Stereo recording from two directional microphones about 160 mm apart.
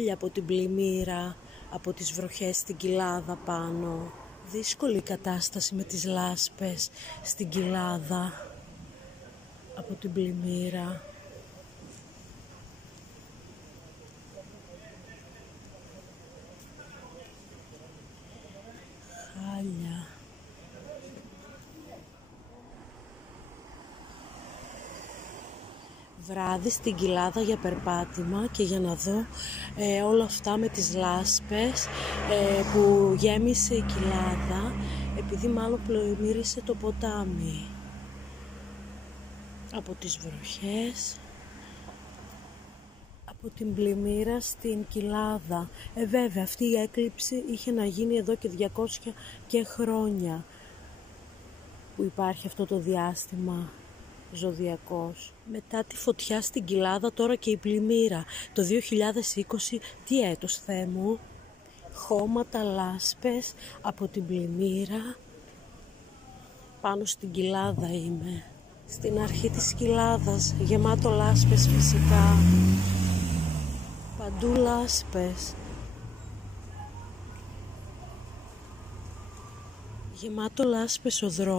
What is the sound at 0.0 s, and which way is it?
A woman's voice, centre (ahead or behind).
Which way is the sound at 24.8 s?
55° right (ahead or behind).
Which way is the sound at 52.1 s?
15° left (ahead or behind).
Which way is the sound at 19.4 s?
Centre (ahead or behind).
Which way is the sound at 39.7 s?
5° right (ahead or behind).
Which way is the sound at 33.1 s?
5° right (ahead or behind).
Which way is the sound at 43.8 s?
10° left (ahead or behind).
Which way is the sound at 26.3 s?
Centre (ahead or behind).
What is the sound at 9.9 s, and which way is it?
A woman's voice, 10° left (ahead or behind).